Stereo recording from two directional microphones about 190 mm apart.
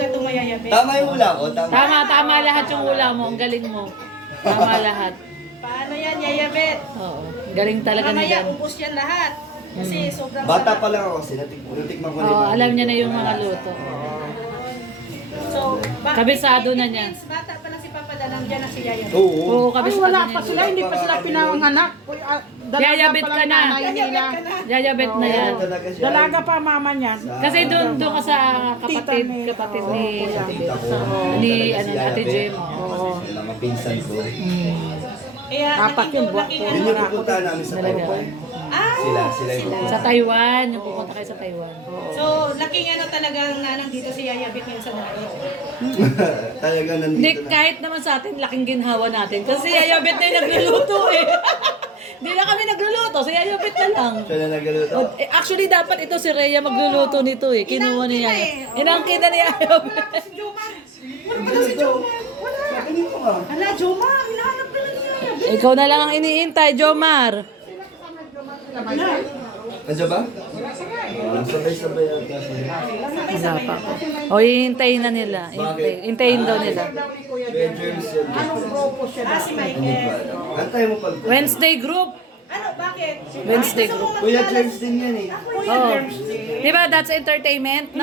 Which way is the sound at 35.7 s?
25° right (ahead or behind).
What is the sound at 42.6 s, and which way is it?
A woman's voice, 55° left (ahead or behind).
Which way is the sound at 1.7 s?
35° right (ahead or behind).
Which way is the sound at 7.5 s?
35° right (ahead or behind).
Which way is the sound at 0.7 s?
5° left (ahead or behind).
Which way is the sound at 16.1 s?
35° right (ahead or behind).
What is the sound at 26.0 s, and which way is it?
A woman's voice, 25° right (ahead or behind).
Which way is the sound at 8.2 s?
60° left (ahead or behind).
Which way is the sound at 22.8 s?
40° right (ahead or behind).